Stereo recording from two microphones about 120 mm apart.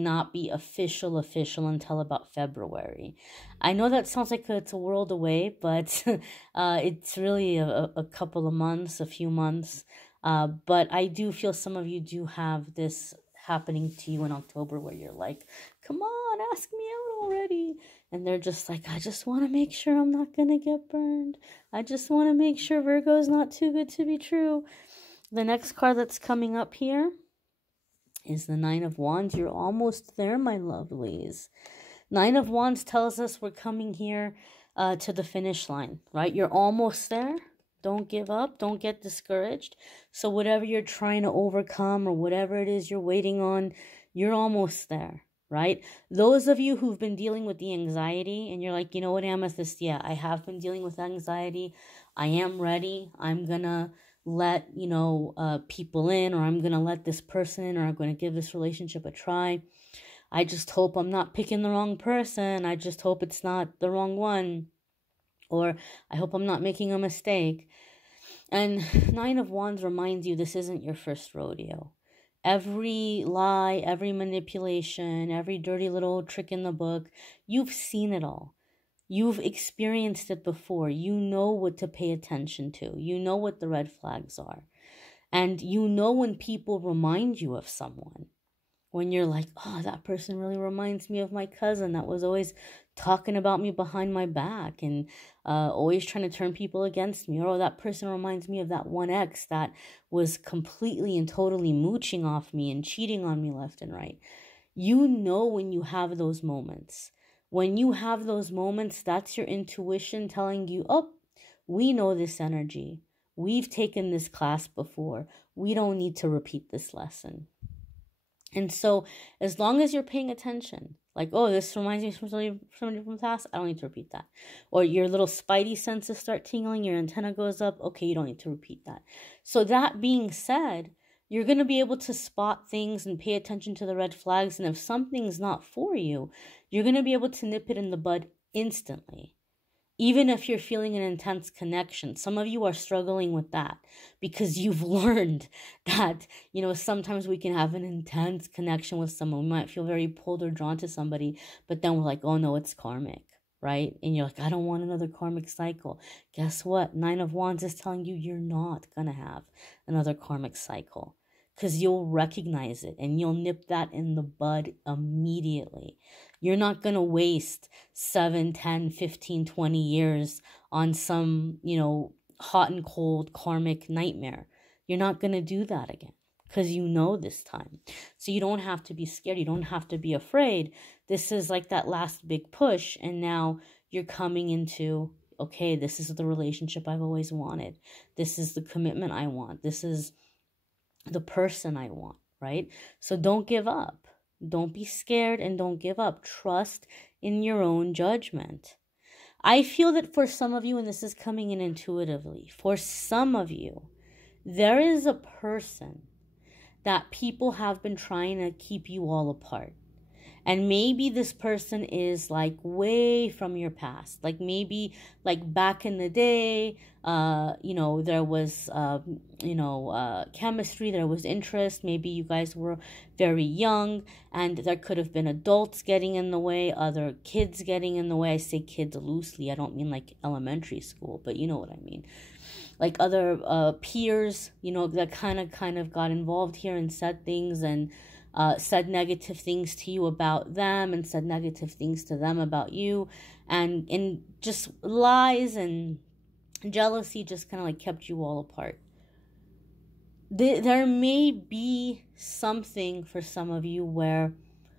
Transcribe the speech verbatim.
not be official official until about February. I know that sounds like it's a world away, but uh, it's really a, a couple of months, a few months. Uh, but I do feel some of you do have this happening to you in October where you're like, come on, ask me out already. And they're just like, I just want to make sure I'm not going to get burned. I just want to make sure Virgo is not too good to be true. The next card that's coming up here is the Nine of Wands. You're almost there, my lovelies. Nine of Wands tells us we're coming here uh, to the finish line, right? You're almost there. Don't give up. Don't get discouraged. So whatever you're trying to overcome or whatever it is you're waiting on, you're almost there, right? Those of you who've been dealing with the anxiety and you're like, you know what, Amethyst? Yeah, I have been dealing with anxiety. I am ready. I'm going to let, you know, uh, people in, or I'm going to let this person in, or I'm going to give this relationship a try. I just hope I'm not picking the wrong person. I just hope it's not the wrong one. Or I hope I'm not making a mistake. And Nine of Wands reminds you this isn't your first rodeo. Every lie, every manipulation, every dirty little trick in the book, you've seen it all. You've experienced it before. You know what to pay attention to. You know what the red flags are. And you know when people remind you of someone. When you're like, oh, that person really reminds me of my cousin that was always talking about me behind my back and uh, always trying to turn people against me. Or oh, that person reminds me of that one ex that was completely and totally mooching off me and cheating on me left and right. You know when you have those moments. When you have those moments, that's your intuition telling you, oh, we know this energy. We've taken this class before. We don't need to repeat this lesson. And so as long as you're paying attention, like, oh, this reminds me of somebody, somebody from the past, I don't need to repeat that. Or your little spidey senses start tingling, your antenna goes up, okay, you don't need to repeat that. So that being said, you're going to be able to spot things and pay attention to the red flags. And if something's not for you, you're going to be able to nip it in the bud instantly. Even if you're feeling an intense connection. Some of you are struggling with that because you've learned that, you know, sometimes we can have an intense connection with someone. We might feel very pulled or drawn to somebody, but then we're like, oh no, it's karmic, right? And you're like, I don't want another karmic cycle. Guess what? Nine of Wands is telling you you're not going to have another karmic cycle because you'll recognize it and you'll nip that in the bud immediately. You're not going to waste seven, ten, fifteen, twenty years on some, you know, hot and cold karmic nightmare. You're not going to do that again because you know this time. So you don't have to be scared. You don't have to be afraid. This is like that last big push. And now you're coming into, okay, this is the relationship I've always wanted. This is the commitment I want. This is the person I want, right? So don't give up. Don't be scared and don't give up. Trust in your own judgment. I feel that for some of you, and this is coming in intuitively, for some of you, there is a person that people have been trying to keep you all apart. And maybe this person is like way from your past. Like maybe like back in the day, uh, you know, there was, uh, you know, uh, chemistry, there was interest. Maybe you guys were very young and there could have been adults getting in the way, other kids getting in the way. I say kids loosely. I don't mean like elementary school, but you know what I mean. Like other uh, peers, you know, that kind of kind of got involved here and said things and Uh, said negative things to you about them and said negative things to them about you, and and just lies and jealousy just kind of like kept you all apart. There, there may be something for some of you where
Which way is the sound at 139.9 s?
5° left (ahead or behind).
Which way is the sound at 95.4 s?
Centre (ahead or behind).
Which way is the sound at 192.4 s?
5° left (ahead or behind).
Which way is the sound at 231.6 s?
5° left (ahead or behind).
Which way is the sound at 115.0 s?
25° left (ahead or behind).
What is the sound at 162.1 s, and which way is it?
A woman's voice, 5° left (ahead or behind).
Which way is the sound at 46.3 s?
20° left (ahead or behind).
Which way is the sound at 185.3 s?
15° left (ahead or behind).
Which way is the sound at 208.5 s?
10° left (ahead or behind).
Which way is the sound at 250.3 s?
Centre (ahead or behind).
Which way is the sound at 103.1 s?
15° left (ahead or behind).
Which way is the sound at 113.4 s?
20° left (ahead or behind).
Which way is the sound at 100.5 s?
15° left (ahead or behind).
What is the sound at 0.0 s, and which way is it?
A woman's voice, 10° left (ahead or behind).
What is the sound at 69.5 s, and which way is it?
Speech, 10° left (ahead or behind).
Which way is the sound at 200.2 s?
30° left (ahead or behind).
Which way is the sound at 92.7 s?
15° left (ahead or behind).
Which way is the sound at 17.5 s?
10° left (ahead or behind).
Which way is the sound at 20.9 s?
55° left (ahead or behind).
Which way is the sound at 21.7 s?
10° left (ahead or behind).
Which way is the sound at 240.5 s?
15° left (ahead or behind).